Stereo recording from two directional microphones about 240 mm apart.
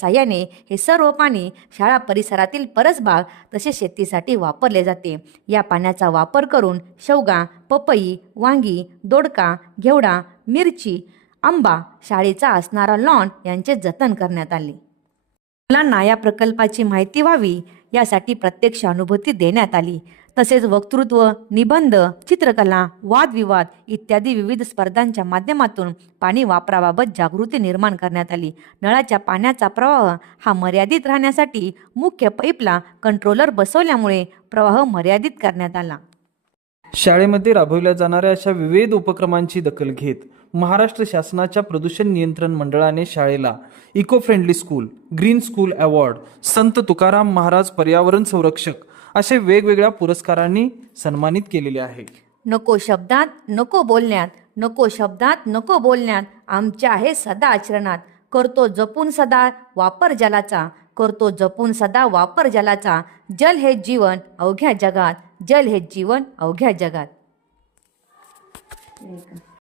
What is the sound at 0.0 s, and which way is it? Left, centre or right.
A woman's voice, right.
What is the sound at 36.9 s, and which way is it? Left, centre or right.
Speech, right.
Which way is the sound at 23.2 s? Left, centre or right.
Right.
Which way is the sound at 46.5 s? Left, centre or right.
Right.